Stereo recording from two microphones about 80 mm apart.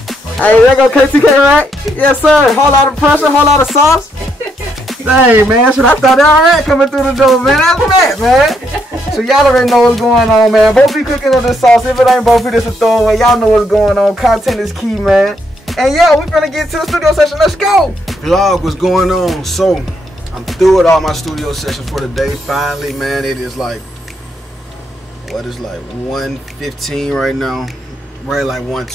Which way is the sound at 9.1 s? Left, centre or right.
Centre.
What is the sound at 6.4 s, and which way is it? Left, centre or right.
Music, centre.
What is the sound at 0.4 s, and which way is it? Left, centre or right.
Music, left.